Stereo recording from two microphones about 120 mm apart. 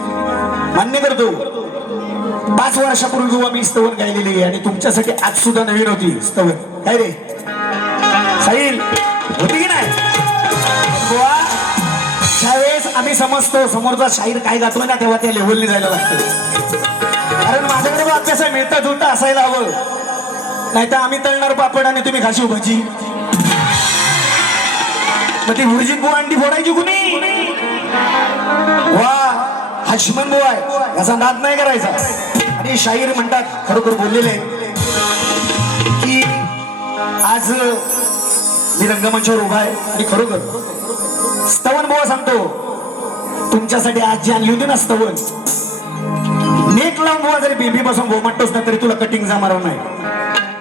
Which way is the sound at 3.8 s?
20° left (ahead or behind).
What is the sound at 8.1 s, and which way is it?
Music, 25° left (ahead or behind).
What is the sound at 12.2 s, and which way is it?
Speech, 25° left (ahead or behind).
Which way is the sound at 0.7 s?
20° left (ahead or behind).